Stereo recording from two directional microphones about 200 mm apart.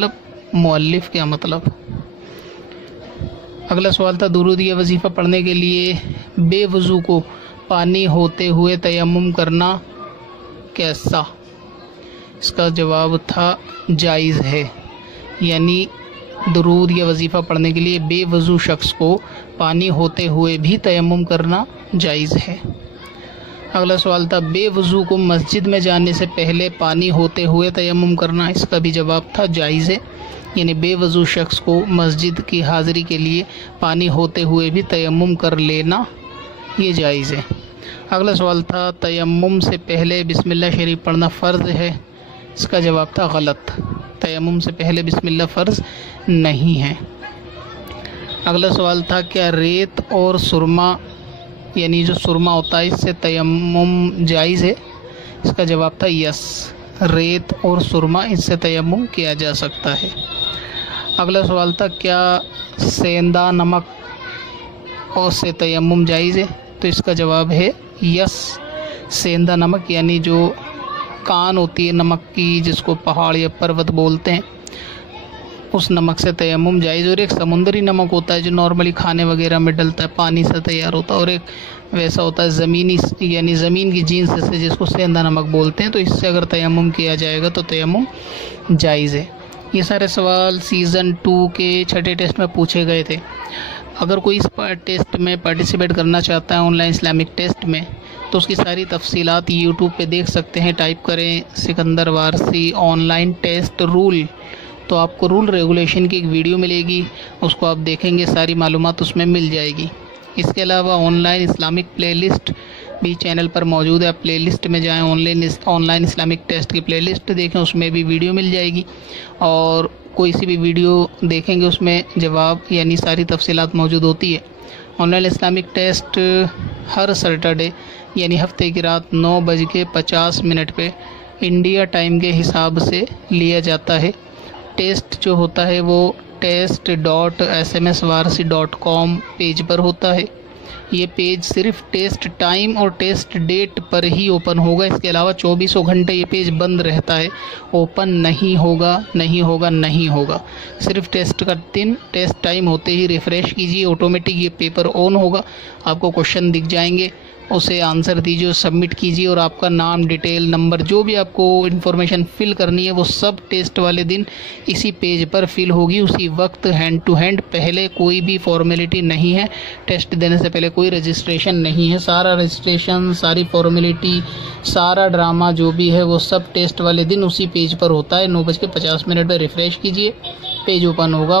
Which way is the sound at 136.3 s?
45° right (ahead or behind).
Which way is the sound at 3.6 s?
45° right (ahead or behind).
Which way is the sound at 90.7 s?
50° right (ahead or behind).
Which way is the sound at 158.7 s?
40° right (ahead or behind).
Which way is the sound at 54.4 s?
45° right (ahead or behind).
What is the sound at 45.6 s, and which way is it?
Speech, 45° right (ahead or behind).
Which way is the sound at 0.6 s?
45° right (ahead or behind).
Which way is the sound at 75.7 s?
45° right (ahead or behind).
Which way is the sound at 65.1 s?
45° right (ahead or behind).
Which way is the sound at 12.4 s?
45° right (ahead or behind).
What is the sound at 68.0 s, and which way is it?
Speech, 45° right (ahead or behind).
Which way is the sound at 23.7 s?
45° right (ahead or behind).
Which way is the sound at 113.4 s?
45° right (ahead or behind).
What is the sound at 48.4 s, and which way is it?
Speech, 45° right (ahead or behind).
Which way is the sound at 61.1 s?
50° right (ahead or behind).